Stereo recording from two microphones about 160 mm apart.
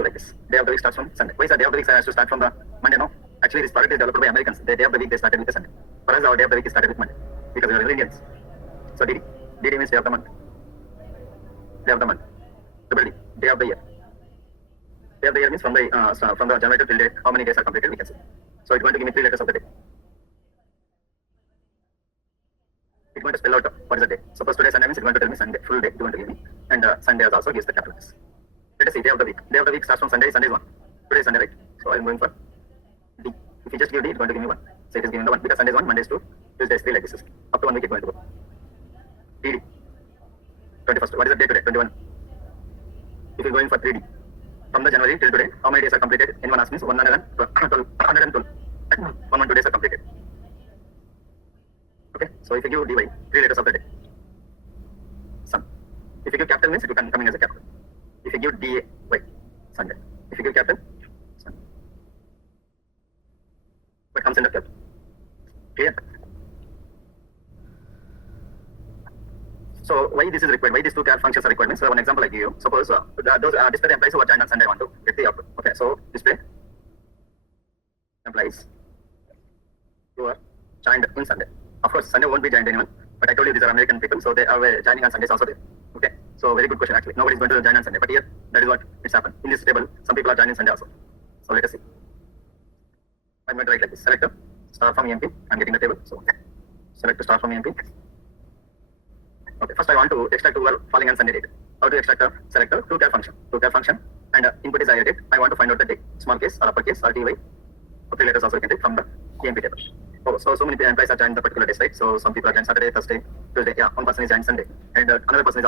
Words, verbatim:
like this. Day of the week starts from Sunday. Why is the day of the week has to start from the Monday? No, actually this product is developed by Americans. The day of the week they started with the Sunday. For us, our day of the week is started with Monday because we are Indians. So D D, D D means day of the month. Day of the month. Double D, day of the year. Day of the year means from the uh, from the January till date, how many days are completed we can see. So it's going to give me three letters of the day. It's going to spell out what is the day. Suppose today Sunday means it's going to tell me Sunday, full day, it's going to give me. And uh, Sunday also gives the capital letters. Let us see, day of the week. Day of the week starts from Sunday, Sunday is one. Today is Sunday, right? So I am going for D. If you just give D, it's going to give me one. So it is giving the one because Sunday is one, Monday is two, Tuesday is three, like this. Up to one week it's going to go. D D. twenty-first. What is the day today? twenty-one. If you are going for three D. From the January till today, how many days are completed? Anyone asks me, one hundred twelve. one hundred twelve. one hundred twelve days are completed. Okay, so if you give D Y, three letters of the day. Sun. If you give capital means it will come coming as a capital. If you give D A Y, Sunday. If you give capital, Sun. What comes in the capital? Clear? So why this is required? Why these two functions are required? So one example I give you. Suppose uh, those uh, display employees who are joined on Sunday want to get the output. Okay, so display employees who are joined in Sunday. Of course, Sunday won't be joined anyone, but I told you these are American people, so they are joining on Sundays also there. Okay, so very good question actually. Nobody is going to join on Sunday, but here that is what it's happened. In this table, some people are joining Sunday also. So let us see. I'm going to write like this. Select star from E M P. I'm getting the table. So okay. Select star from E M P. Okay, first I want to extract who are falling on Sunday date. How to extract a selector? To care function. To care function. And uh, input is I date. I want to find out the date. Small case or upper case or T Y. Okay, letters also you can take from the E M P table. Oh, so so many employees are joined the particular days, right? So some people are joined Saturday, Thursday, Tuesday. Yeah, one person is joined Sunday, and uh, another person is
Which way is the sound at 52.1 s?
25° right (ahead or behind).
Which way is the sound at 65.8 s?
30° right (ahead or behind).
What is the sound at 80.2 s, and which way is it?
A man's voice, 30° right (ahead or behind).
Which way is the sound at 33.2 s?
30° right (ahead or behind).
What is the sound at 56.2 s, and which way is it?
Telephone, 25° right (ahead or behind).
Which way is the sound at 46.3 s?
30° right (ahead or behind).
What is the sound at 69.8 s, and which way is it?
Speech, 25° right (ahead or behind).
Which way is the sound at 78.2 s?
25° right (ahead or behind).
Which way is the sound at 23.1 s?
25° right (ahead or behind).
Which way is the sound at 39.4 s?
25° right (ahead or behind).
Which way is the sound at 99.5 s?
30° right (ahead or behind).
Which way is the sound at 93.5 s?
25° right (ahead or behind).